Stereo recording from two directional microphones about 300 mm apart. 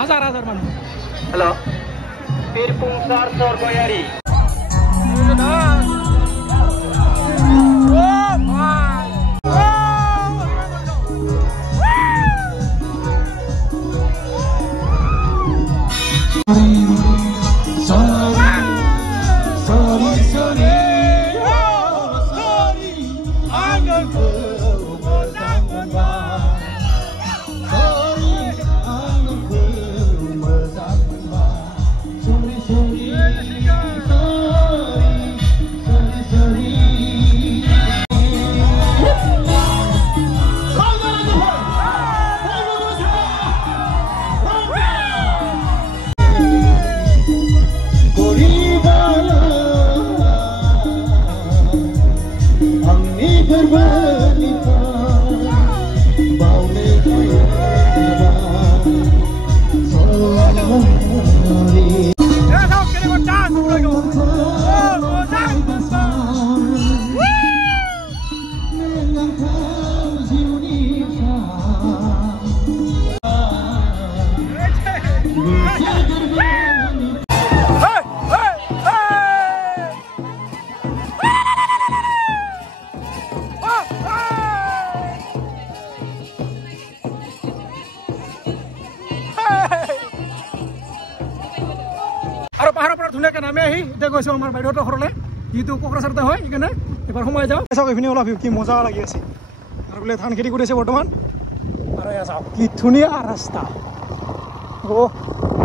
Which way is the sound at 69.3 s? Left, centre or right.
Centre.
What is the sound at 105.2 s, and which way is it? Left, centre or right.
Vehicle, centre.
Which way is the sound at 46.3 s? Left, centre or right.
Centre.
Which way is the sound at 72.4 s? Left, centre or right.
Centre.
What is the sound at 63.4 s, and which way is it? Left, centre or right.
Music, centre.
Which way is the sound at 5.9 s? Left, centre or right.
Centre.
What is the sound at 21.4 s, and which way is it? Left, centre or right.
Music, centre.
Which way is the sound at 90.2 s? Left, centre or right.
Left.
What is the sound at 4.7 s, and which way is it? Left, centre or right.
Music, left.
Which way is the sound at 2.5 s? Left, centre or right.
Centre.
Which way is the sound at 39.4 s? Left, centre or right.
Right.